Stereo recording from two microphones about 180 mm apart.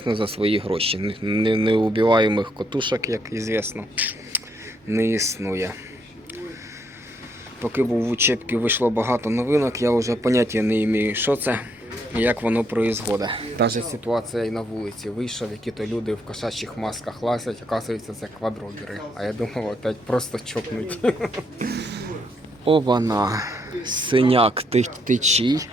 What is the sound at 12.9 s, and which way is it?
Speech, 15° right (ahead or behind).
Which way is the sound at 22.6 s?
30° right (ahead or behind).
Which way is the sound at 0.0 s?
30° right (ahead or behind).